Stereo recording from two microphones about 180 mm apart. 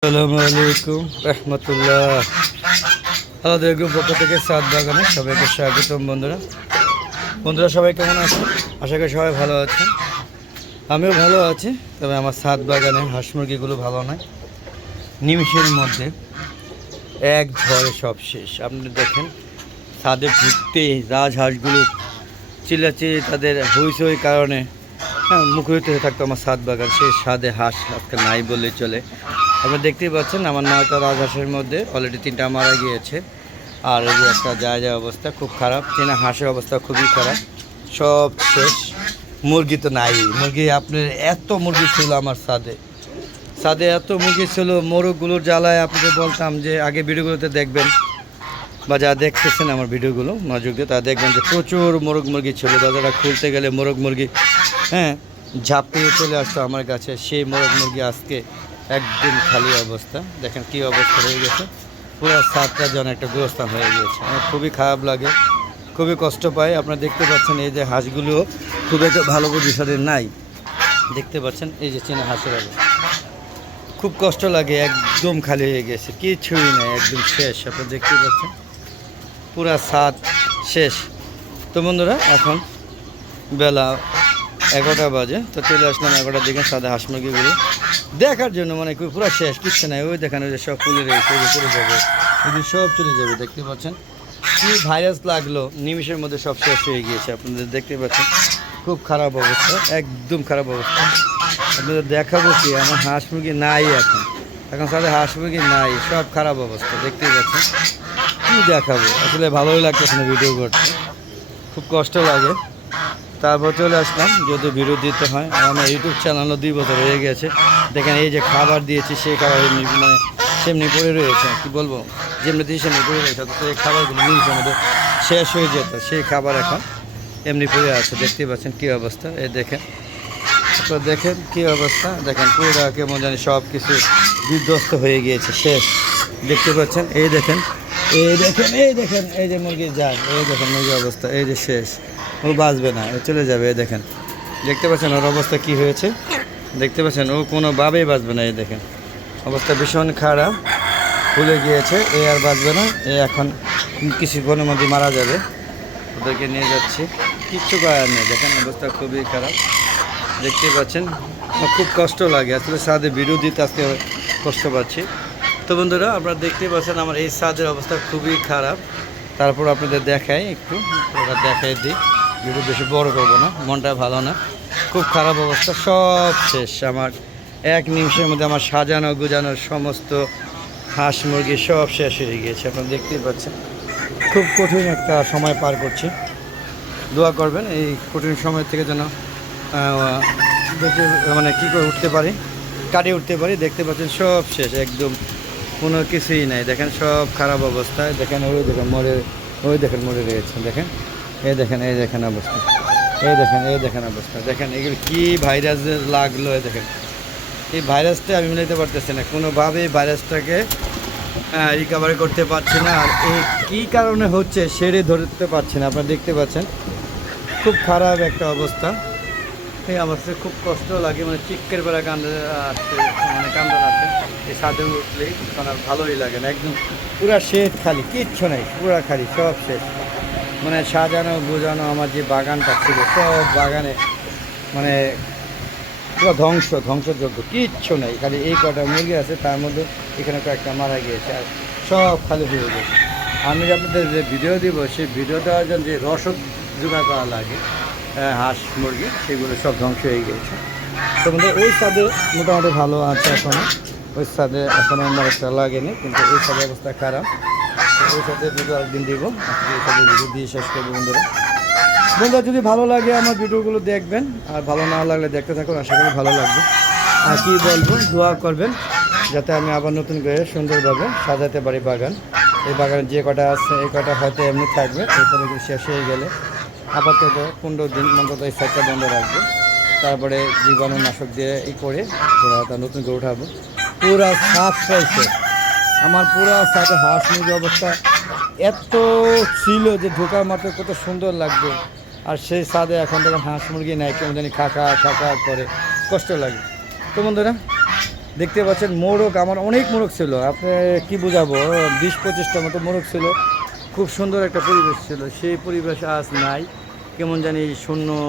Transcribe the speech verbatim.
আসসালামুআলাইকুম রহমতুল্লাহ। আমাদের গ্রুপ পক্ষ থেকে সাত বাগানে সবাইকে স্বাগতম। বন্ধুরা বন্ধুরা সবাই কেমন আছেন? আশা করি সবাই ভালো আছেন, আমিও ভালো আছি। তবে আমার সাত বাগানে হাঁস মুরগিগুলো ভালো নয়, নিমিষের মধ্যে এক ঝড়ে সব শেষ। আপনি দেখেন ছাদে ঢুকতে রাজ হাঁসগুলো চিল্লাচিল্লি তাদের হুইসই কারণে হ্যাঁ মুখরিত হয়ে থাকতো আমার সাত বাগান। সেই স্বাদে হাঁস আজকে নাই বললেই চলে। আপনারা দেখতেই পাচ্ছেন আমার নয়টা রাজহাঁসের মধ্যে অলরেডি তিনটা মারা গিয়েছে, আর এই যে একটা যায় যায় অবস্থা খুব খারাপ। চেনা হাঁসের অবস্থা খুবই খারাপ, সব শেষ। মুরগি তো নাই, মুরগি আপনার এত মুরগি ছিল আমার ছাদে ছাদে এত মুরগি ছিল। মোরগগুলোর জ্বালায় আপনাদের বলতাম যে আগে ভিডিওগুলোতে দেখবেন বা যা দেখতেছেন আমার ভিডিওগুলো মনোযোগ দিয়ে তা দেখবেন যে প্রচুর মোরগ মুরগি ছিল। দরজাটা খুলতে গেলে মোরগ মুরগি হ্যাঁ ঝাঁপিয়ে চলে আসতো আমার কাছে। সেই মোরগ মুরগি আজকে একদম খালি অবস্থা। দেখেন কী অবস্থা হয়ে গেছে, পুরো সাতটা জন একটা গোরস্থান হয়ে গিয়েছে। আমার খুবই খারাপ লাগে, খুবই কষ্ট পাই। আপনারা দেখতে পাচ্ছেন এই যে হাঁসগুলো খুব একটা ভালো পজিশনে নাই, দেখতে পাচ্ছেন এই যে চেনা হাঁসের অবস্থা খুব কষ্ট লাগে। একদম খালি হয়ে গেছে, কিছুই নাই, একদম শেষ। আপনারা দেখতে পাচ্ছেন পুরা সাত শেষ। তো বন্ধুরা এখন বেলা এগারোটা বাজে, তো চলে আসলাম এগারোটার দিকে সাদা হাঁস মুরগিগুলো দেখার জন্য। মানে পুরো শেষ, কিচ্ছু নাই। ওই দেখেন ওই যে সব ফুলে রয়েছে, ওই চলে যাবে, ওই যে সব চলে যাবে। দেখতে পাচ্ছেন কি ভাইরাস লাগলো, নিমিষের মধ্যে সব শেষ হয়ে গিয়েছে। আপনাদের দেখতে পাচ্ছেন খুব খারাপ অবস্থা, একদম খারাপ অবস্থা। আপনাদের দেখাবো কি আমার হাঁস মুরগি নাই এখন, এখন সাথে হাঁস মুরগি নাই, সব খারাপ অবস্থা। দেখতেই পাচ্ছেন কী দেখাবো, আসলে ভালোই লাগতেছে না ভিডিও করতে, খুব কষ্ট লাগে। তারপর চলে আসলাম যদি ভিডিও দিতে হয়। আর আমার ইউটিউব চ্যানেলও দুই বছর হয়ে গেছে। দেখেন এই যে খাবার দিয়েছি সেই খাবার মানে সেমনি পড়ে রয়েছে, কী বলবো, যেমনি দিয়েছি সেমনি পড়ে রয়েছে। তো এই খাবারগুলো নিমিষের মধ্যে শেষ হয়ে যেত, সেই খাবার এখন এমনি পড়ে আছে। দেখতেই পাচ্ছেন কী অবস্থা, এই দেখেন তো দেখেন কী অবস্থা। দেখেন পুরোটা কেমন জানি সব কিছু বিধ্বস্ত হয়ে গিয়েছে, শেষ। দেখতে পাচ্ছেন এই দেখেন এই দেখেন এই দেখেন এই যে মুরগির জাল, এই দেখেন মুরগির অবস্থা, এই যে শেষ, ও বাঁচবে না, ও চলে যাবে। এই দেখেন দেখতে পাচ্ছেন ওর অবস্থা কী হয়েছে, দেখতে পাচ্ছেন ও কোনোভাবেই বাঁচবে না। এই দেখেন অবস্থা ভীষণ খারাপ, ভুলে গিয়েছে, এ আর বাঁচবে না, এ এখন কিছুক্ষণের মধ্যে মারা যাবে। ওদেরকে নিয়ে যাচ্ছি, কিচ্ছু করার নেই। দেখেন অবস্থা খুবই খারাপ, দেখতেই পাচ্ছেন। খুব কষ্ট লাগে আসলে, ছাদের বিরোধিতা আজকে কষ্ট পাচ্ছি। তো বন্ধুরা আপনারা দেখতেই পাচ্ছেন আমার এই ছাদের অবস্থা খুবই খারাপ। তারপর আপনাদের দেখাই, একটু ওটা দেখাই দিই, ভিডিও বেশি বড় করবো না, মনটা ভালো না, খুব খারাপ অবস্থা, সব শেষ। আমার এক নিমিষের মধ্যে আমার সাজানো গুজানোর সমস্ত হাঁস মুরগি সব শেষ হয়ে গিয়েছে। আপনারা দেখতেই পাচ্ছেন খুব কঠিন একটা সময় পার করছি। দোয়া করবেন এই কঠিন সময় থেকে যেন মানে কী করে উঠতে পারি, কাটিয়ে উঠতে পারি। দেখতে পাচ্ছেন সব শেষ, একদম কোনো কিছুই নাই। দেখেন সব খারাপ অবস্থায়। দেখেন ওই দেখেন মরে, ওই দেখেন মরে রয়েছে। দেখেন এই দেখেন, এই দেখেন অবস্থা, এই দেখেন, এই দেখেন অবস্থা। দেখেন এগুলো কী ভাইরাস লাগলো। এই দেখেন এই ভাইরাসটা আমি মিলাইতে পারতেছি না, কোনোভাবেই ভাইরাসটাকে রিকভারি করতে পারছি না। আর এই কী কারণে হচ্ছে সেটাই ধরতে পারছি না। আপনারা দেখতে পাচ্ছেন খুব খারাপ একটা অবস্থা। এই অবস্থায় খুব কষ্ট লাগে, মানে চিক্কের বেলা কান্দে আসছে, মানে কান্দন আছে। এই ছাদে উঠলেই মানে ভালোই লাগে না, একদম পুরা শেড খালি, কিচ্ছু নেই, পুরা খালি, সব শেষ। মানে সাজানো বোঝানো আমার যে বাগানটা ছিল সব বাগানে মানে পুরো ধ্বংস, ধ্বংসযোগ্য, কিচ্ছু নেই। খালি এই কটা মুরগি আছে, তার মধ্যে এখানে কয়েকটা মারা গিয়েছে, আর সব খালি হয়ে গেছে। আমি আপনাদের যে ভিডিও দিব সেই ভিডিও দেওয়ার জন্য যে রসদ জোগাড় করা লাগে হাঁস মুরগি, সেগুলো সব ধ্বংস হয়ে গিয়েছে। তো ওই ছাদে মোটামুটি ভালো আছে এখনও, ওই ছাদে এখনও আমার একটা লাগেনি, কিন্তু এই ছাদের অবস্থা খারাপ। ওই ছাদে ভিডিও একদিন দিব, এই ছাদে ভিডিও দিয়ে শেষ করবো। বন্ধুরা বন্ধুরা যদি ভালো লাগে আমার ভিডিওগুলো দেখবেন, আর ভালো না লাগলে দেখতে থাকুন, আশা করি ভালো লাগবে। আর কী বলবো, দোয়া করবেন যাতে আমি আবার নতুন করে সুন্দরভাবে সাজাতে পারি বাগান। এই বাগানে যে কটা আছে এই কটা হয়তো এমনি থাকবে, এরপরে শেষ হয়ে গেলে আপাতত পনেরো দিন অন্তত এই সাইডটা বন্ধ রাখবো, তারপরে জীবাণুনাশক দিয়ে ই করে তা নতুন করে উঠাবো। পুরা সাফ চাইছে আমার, পুরা সাথে হাঁস মুরগির অবস্থা এত ছিল যে ঢোকার মাত্র কত সুন্দর লাগবে। আর সেই ছাদে এখন দেখেন হাঁস মুরগি নেয়, কেমন জানি খাকা খাকা করে, কষ্ট লাগে। তো বন্ধুরা দেখতে পাচ্ছেন মোরগ, আমার অনেক মোরগ ছিল, আপনি কি বোঝাবো, বিশ পঁচিশটার মতো মোরগ ছিল, খুব সুন্দর একটা পরিবেশ ছিল। সেই পরিবেশ আজ নাই, কেমন জানি শূন্য।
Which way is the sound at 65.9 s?
Centre (ahead or behind).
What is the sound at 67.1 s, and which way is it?
Speech, 20° right (ahead or behind).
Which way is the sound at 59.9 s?
Centre (ahead or behind).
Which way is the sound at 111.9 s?
5° left (ahead or behind).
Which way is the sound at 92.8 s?
25° right (ahead or behind).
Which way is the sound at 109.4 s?
10° left (ahead or behind).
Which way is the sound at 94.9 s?
5° right (ahead or behind).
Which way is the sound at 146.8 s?
5° left (ahead or behind).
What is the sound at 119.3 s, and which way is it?
Speech, 25° left (ahead or behind).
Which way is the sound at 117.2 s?
5° left (ahead or behind).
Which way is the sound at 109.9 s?
35° left (ahead or behind).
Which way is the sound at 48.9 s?
Centre (ahead or behind).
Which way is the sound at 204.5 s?
5° left (ahead or behind).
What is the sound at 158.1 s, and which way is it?
Speech, 70° left (ahead or behind).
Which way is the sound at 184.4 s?
10° right (ahead or behind).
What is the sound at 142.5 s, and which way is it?
Speech, 25° left (ahead or behind).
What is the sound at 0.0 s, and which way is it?
Speech, 10° left (ahead or behind).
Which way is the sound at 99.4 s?
5° left (ahead or behind).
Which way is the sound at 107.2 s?
20° left (ahead or behind).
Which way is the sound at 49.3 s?
25° left (ahead or behind).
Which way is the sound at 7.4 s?
10° left (ahead or behind).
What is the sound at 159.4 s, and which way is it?
Bird, 50° left (ahead or behind).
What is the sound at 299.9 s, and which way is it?
Chicken, centre (ahead or behind).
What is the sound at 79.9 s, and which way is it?
Speech, centre (ahead or behind).